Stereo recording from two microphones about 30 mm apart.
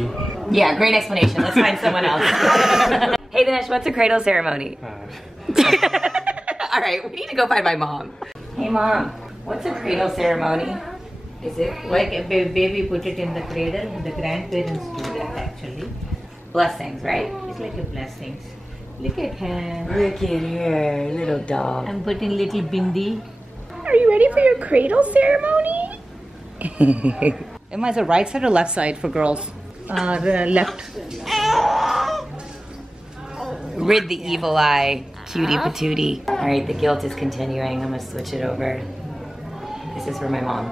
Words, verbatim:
Yeah, great explanation. Let's find someone else. Hey Dinesh, what's a cradle ceremony? All right, we need to go find my mom. Hey mom, what's a cradle ceremony? Is it like a baby put it in the cradle? The grandparents do that actually. Blessings, right? It's like a blessings. Look at her. Look at her, little dog. I'm putting little bindi. Are you ready for your cradle ceremony? Emma, is it right side or left side for girls? Uh, the left. Rid the evil eye, cutie patootie. All right, the guilt is continuing. I'm gonna switch it over. This is for my mom.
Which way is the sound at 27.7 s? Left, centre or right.
Right.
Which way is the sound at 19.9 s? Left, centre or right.
Centre.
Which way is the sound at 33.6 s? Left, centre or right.
Right.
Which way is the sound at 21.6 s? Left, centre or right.
Left.